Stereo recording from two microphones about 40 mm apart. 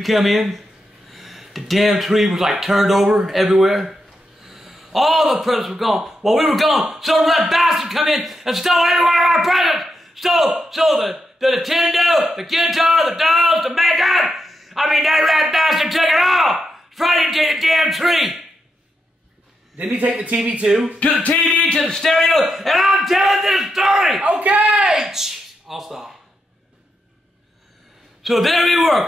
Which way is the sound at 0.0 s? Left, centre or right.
Centre.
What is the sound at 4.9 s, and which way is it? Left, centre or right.
A man's voice, centre.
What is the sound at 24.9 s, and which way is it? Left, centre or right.
Speech, centre.